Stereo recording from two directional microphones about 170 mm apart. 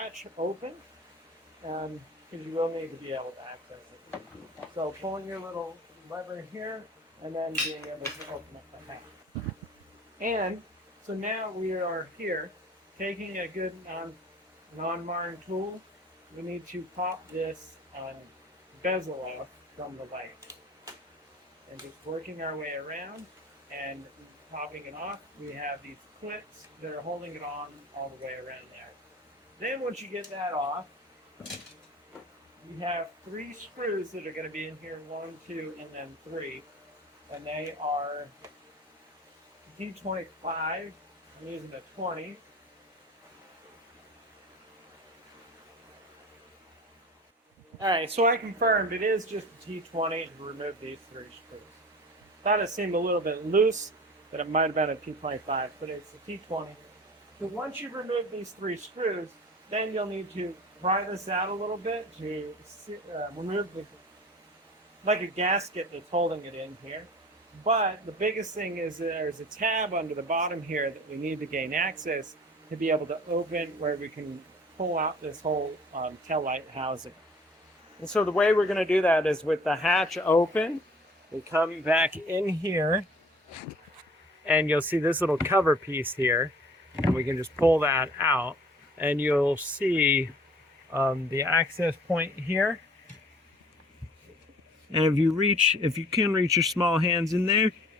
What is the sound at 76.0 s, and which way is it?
Speech, 50° right (ahead or behind).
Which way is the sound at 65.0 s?
40° right (ahead or behind).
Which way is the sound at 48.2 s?
60° right (ahead or behind).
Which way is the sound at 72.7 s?
60° right (ahead or behind).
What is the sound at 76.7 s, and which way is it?
Speech, 30° right (ahead or behind).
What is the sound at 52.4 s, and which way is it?
Speech, 50° right (ahead or behind).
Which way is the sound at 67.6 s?
45° right (ahead or behind).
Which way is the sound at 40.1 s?
50° right (ahead or behind).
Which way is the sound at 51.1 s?
30° right (ahead or behind).